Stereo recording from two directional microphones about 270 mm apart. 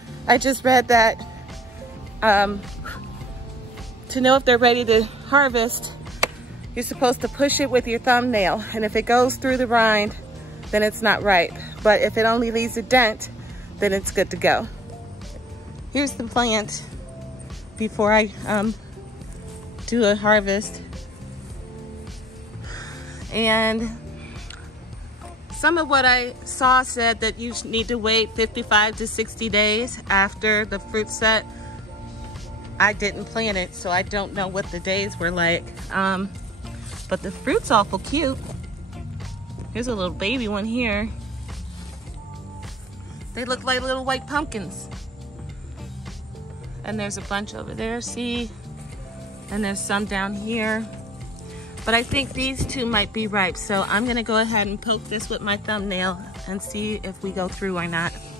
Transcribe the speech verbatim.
I just read that um, to know if they're ready to harvest, you're supposed to push it with your thumbnail. And if it goes through the rind, then it's not ripe. But if it only leaves a dent, then it's good to go. Here's the plant before I um, do a harvest. And some of what I saw said that you need to wait fifty-five to sixty days after the fruit set. I didn't plant it, so I don't know what the days were like. Um, but the fruit's awful cute. Here's a little baby one here. They look like little white pumpkins. And there's a bunch over there, see? And there's some down here. But I think these two might be ripe, so I'm gonna go ahead and poke this with my thumbnail and see if we go through or not.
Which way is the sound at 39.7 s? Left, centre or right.
Centre.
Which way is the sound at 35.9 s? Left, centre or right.
Centre.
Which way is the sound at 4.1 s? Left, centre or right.
Centre.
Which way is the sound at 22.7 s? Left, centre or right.
Centre.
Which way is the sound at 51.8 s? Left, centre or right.
Centre.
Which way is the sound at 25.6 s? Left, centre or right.
Centre.